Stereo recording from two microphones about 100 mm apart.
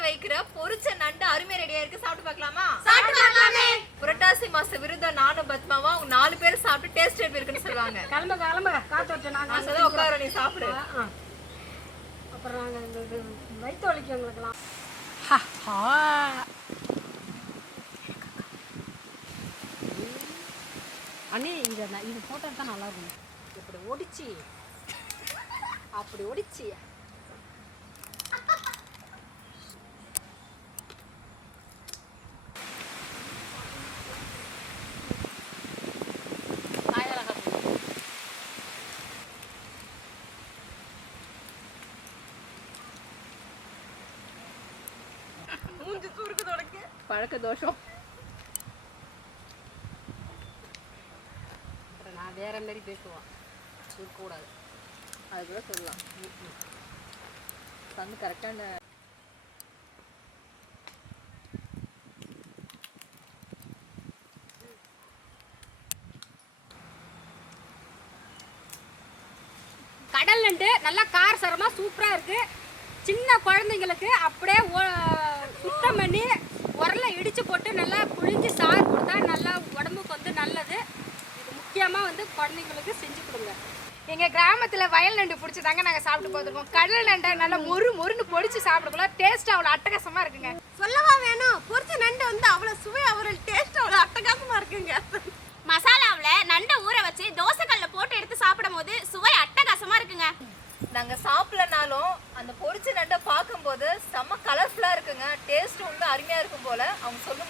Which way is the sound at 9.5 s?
10° left (ahead or behind).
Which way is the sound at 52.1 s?
5° right (ahead or behind).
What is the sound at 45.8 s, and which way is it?
Speech, 5° right (ahead or behind).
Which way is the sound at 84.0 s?
5° left (ahead or behind).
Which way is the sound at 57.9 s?
55° left (ahead or behind).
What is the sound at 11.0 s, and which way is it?
Speech, 5° right (ahead or behind).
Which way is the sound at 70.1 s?
5° left (ahead or behind).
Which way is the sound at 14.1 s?
5° right (ahead or behind).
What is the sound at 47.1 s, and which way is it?
Speech, 50° left (ahead or behind).